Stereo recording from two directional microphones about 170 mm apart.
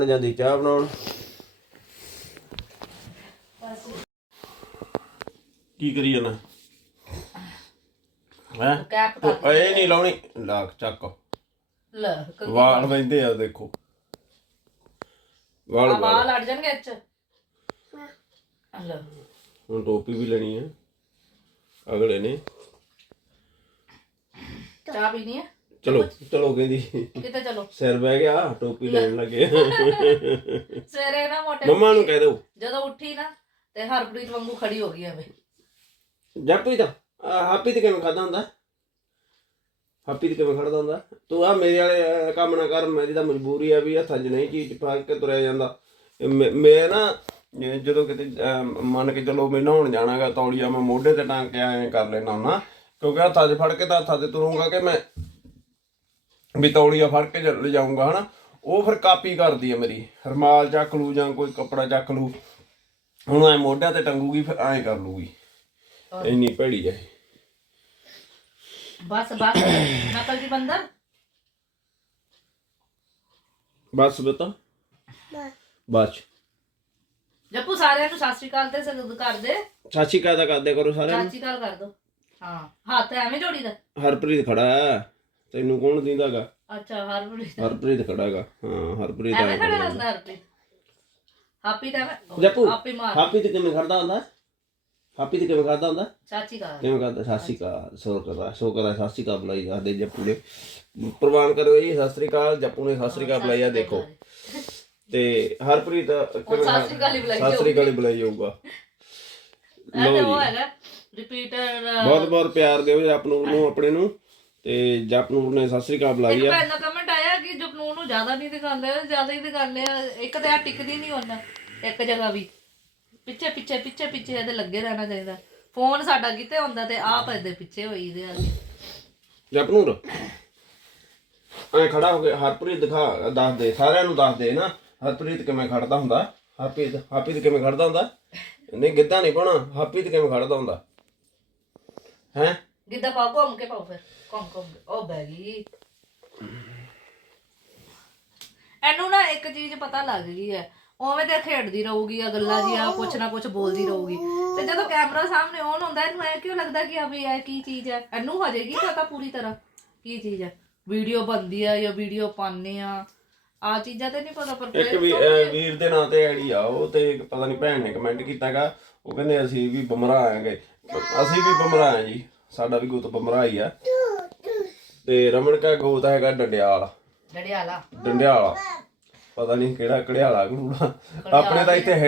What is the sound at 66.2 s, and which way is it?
Speech, 30° right (ahead or behind).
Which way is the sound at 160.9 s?
10° left (ahead or behind).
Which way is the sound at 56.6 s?
20° right (ahead or behind).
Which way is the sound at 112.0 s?
45° right (ahead or behind).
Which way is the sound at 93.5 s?
40° right (ahead or behind).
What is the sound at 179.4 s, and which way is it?
Speech, 20° right (ahead or behind).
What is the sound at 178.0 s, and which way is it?
Speech, 20° right (ahead or behind).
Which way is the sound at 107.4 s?
35° right (ahead or behind).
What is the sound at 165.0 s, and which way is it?
Speech, 25° right (ahead or behind).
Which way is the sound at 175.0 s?
30° right (ahead or behind).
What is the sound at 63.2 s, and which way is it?
Speech, 20° right (ahead or behind).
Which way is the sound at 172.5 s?
20° right (ahead or behind).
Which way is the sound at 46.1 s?
40° right (ahead or behind).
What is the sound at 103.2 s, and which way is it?
Speech, 30° right (ahead or behind).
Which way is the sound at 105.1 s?
35° right (ahead or behind).